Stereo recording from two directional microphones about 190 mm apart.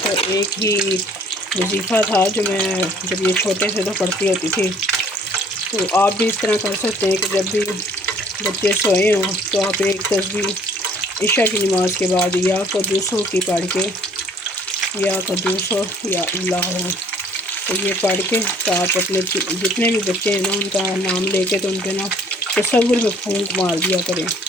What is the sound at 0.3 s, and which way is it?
Speech, 15° left (ahead or behind).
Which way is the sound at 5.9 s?
10° left (ahead or behind).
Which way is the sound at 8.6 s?
5° left (ahead or behind).